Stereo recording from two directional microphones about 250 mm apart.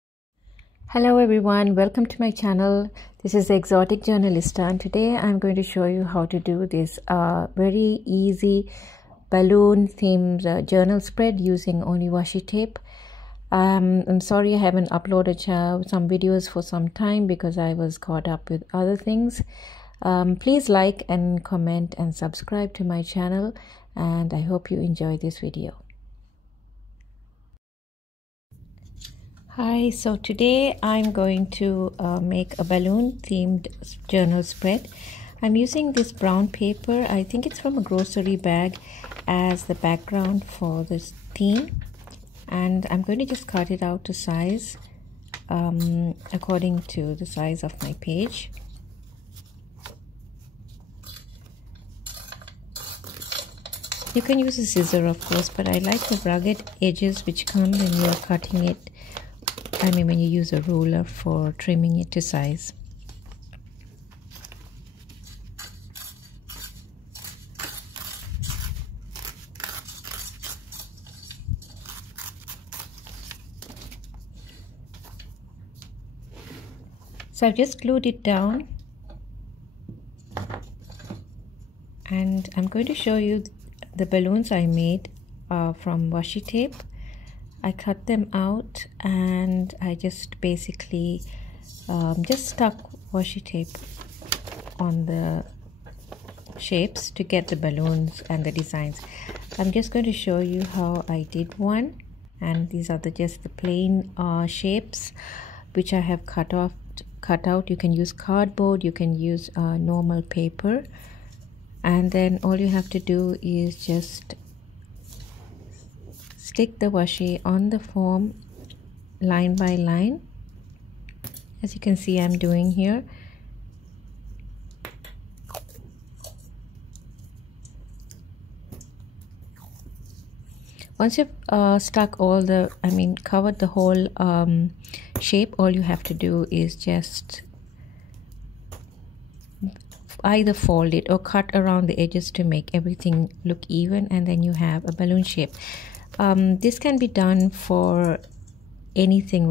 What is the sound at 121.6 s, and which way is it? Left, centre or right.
Speech, left.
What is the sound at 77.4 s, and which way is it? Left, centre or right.
Speech, left.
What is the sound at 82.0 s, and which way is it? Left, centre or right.
Speech, left.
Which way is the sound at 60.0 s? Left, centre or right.
Left.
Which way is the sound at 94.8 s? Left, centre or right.
Left.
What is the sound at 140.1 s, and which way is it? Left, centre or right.
Speech, left.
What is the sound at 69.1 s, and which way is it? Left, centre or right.
Scissors, centre.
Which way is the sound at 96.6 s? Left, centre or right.
Left.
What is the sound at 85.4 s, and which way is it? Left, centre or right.
Speech, left.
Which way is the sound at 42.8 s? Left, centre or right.
Left.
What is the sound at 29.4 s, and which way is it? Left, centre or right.
Speech, left.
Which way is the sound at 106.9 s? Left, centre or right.
Left.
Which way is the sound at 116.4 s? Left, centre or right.
Left.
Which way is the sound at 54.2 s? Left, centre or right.
Left.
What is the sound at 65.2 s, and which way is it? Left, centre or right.
Mechanisms, centre.